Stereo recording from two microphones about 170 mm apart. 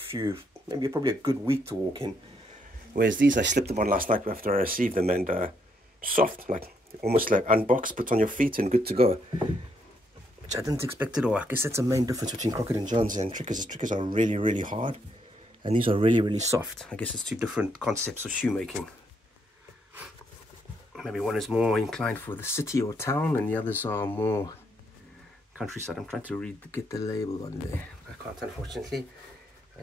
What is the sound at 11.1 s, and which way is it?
Speech, 5° right (ahead or behind).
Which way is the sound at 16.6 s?
5° left (ahead or behind).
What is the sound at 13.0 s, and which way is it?
Speech, 50° right (ahead or behind).